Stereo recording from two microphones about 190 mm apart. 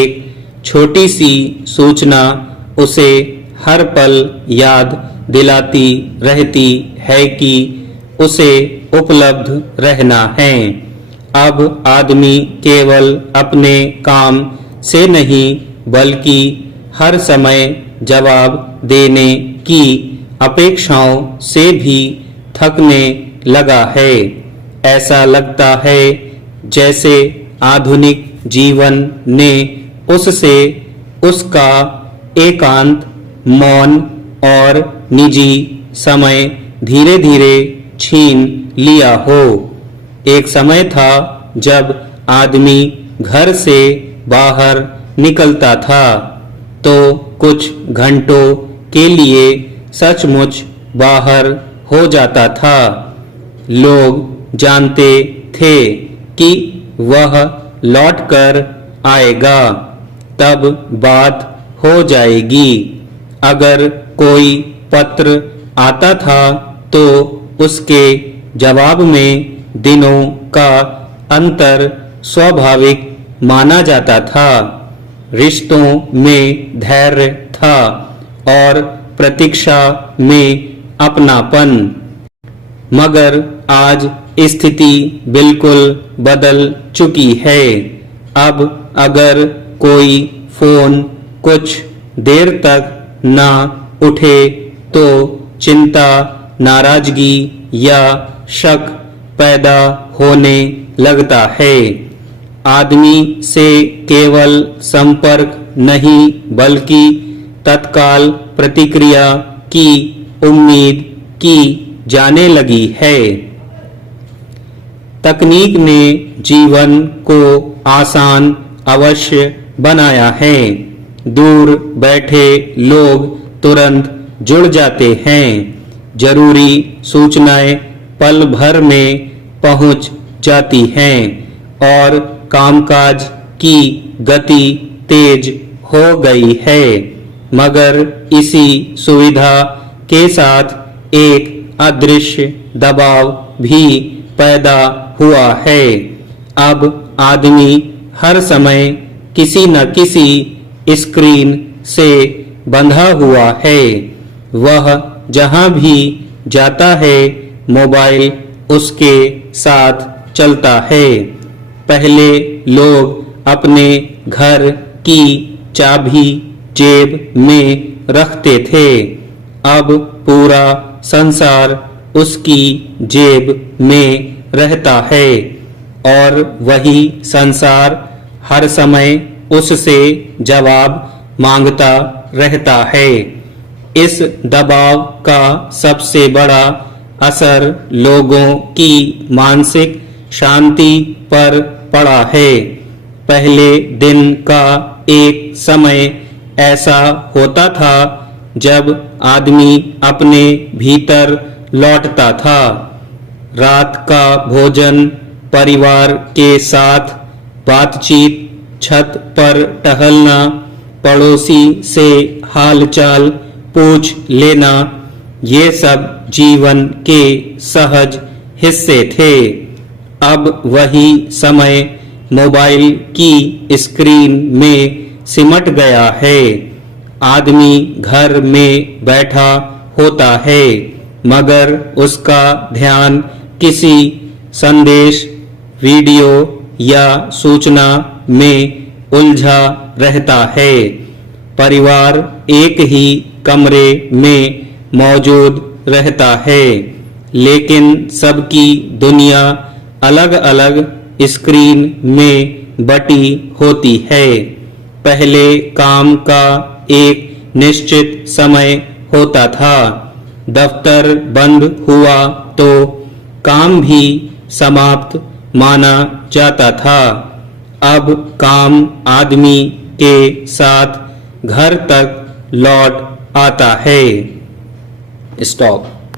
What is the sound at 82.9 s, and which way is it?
A man's voice, 30° left (ahead or behind).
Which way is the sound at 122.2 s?
30° left (ahead or behind).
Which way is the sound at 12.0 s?
25° left (ahead or behind).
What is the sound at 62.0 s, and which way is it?
Speech, 25° left (ahead or behind).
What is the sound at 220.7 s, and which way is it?
A man's voice, 30° left (ahead or behind).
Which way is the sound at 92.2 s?
30° left (ahead or behind).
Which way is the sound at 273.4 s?
35° left (ahead or behind).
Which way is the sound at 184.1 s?
35° left (ahead or behind).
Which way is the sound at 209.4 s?
35° left (ahead or behind).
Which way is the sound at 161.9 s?
30° left (ahead or behind).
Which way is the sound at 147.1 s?
25° left (ahead or behind).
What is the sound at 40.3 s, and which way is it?
A man's voice, 25° left (ahead or behind).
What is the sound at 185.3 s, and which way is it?
A man's voice, 30° left (ahead or behind).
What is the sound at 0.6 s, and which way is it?
A man's voice, 25° left (ahead or behind).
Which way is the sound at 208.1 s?
30° left (ahead or behind).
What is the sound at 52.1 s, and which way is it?
Speech, 25° left (ahead or behind).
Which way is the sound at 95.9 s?
30° left (ahead or behind).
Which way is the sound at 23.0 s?
30° left (ahead or behind).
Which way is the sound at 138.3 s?
25° left (ahead or behind).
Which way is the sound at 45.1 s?
25° left (ahead or behind).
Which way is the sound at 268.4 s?
35° left (ahead or behind).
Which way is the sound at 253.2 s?
30° left (ahead or behind).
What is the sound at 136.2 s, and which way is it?
A man's voice, 25° left (ahead or behind).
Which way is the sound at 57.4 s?
30° left (ahead or behind).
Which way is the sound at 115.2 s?
25° left (ahead or behind).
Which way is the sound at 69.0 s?
30° left (ahead or behind).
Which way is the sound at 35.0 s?
25° left (ahead or behind).